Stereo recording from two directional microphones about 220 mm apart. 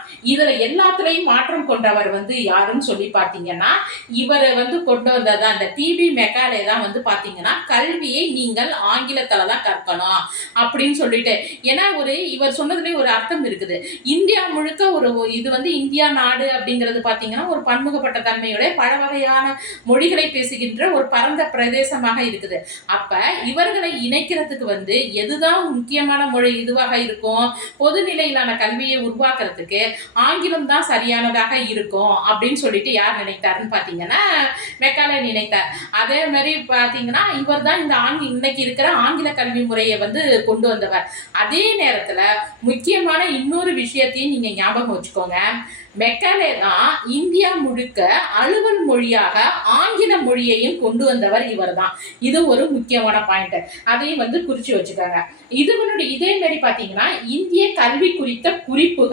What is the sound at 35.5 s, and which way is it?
A woman's voice, 45° right (ahead or behind).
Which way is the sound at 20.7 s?
50° right (ahead or behind).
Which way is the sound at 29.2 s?
45° right (ahead or behind).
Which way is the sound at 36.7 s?
50° right (ahead or behind).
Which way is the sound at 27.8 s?
45° right (ahead or behind).